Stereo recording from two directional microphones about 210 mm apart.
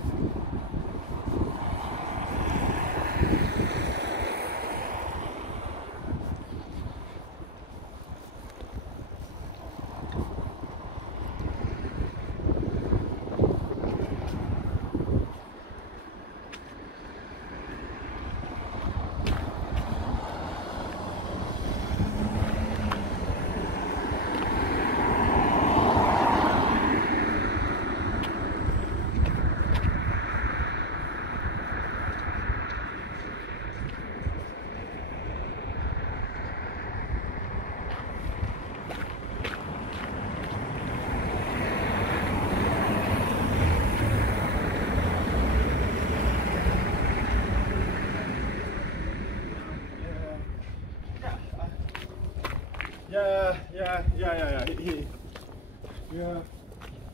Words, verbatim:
Yeah, yeah, yeah, yeah, yeah. He, he, yeah.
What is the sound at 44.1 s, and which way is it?
Vehicle, 50° right (ahead or behind).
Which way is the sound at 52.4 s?
5° right (ahead or behind).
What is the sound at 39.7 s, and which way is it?
Boat, 40° left (ahead or behind).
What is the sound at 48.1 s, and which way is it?
Vehicle, 50° right (ahead or behind).